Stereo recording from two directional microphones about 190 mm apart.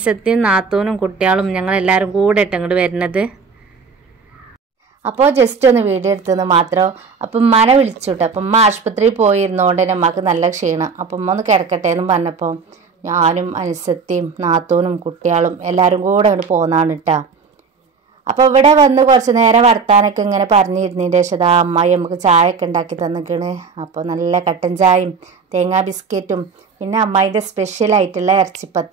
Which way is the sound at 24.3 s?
40° right (ahead or behind).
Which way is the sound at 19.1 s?
20° right (ahead or behind).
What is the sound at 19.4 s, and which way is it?
Speech, 35° right (ahead or behind).